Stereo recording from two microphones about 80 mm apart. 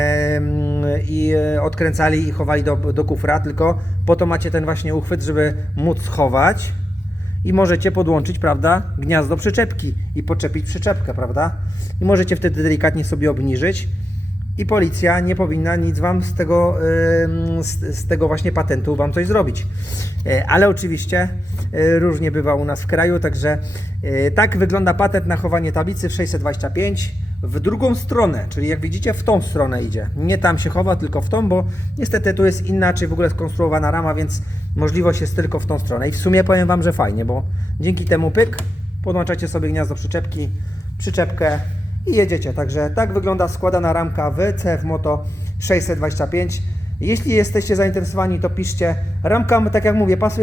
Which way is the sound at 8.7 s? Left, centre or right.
Left.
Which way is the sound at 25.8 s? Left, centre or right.
Left.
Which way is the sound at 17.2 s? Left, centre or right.
Left.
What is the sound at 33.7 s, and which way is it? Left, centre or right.
Speech, left.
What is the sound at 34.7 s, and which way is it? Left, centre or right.
Speech, left.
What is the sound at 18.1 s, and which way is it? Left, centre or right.
Speech, centre.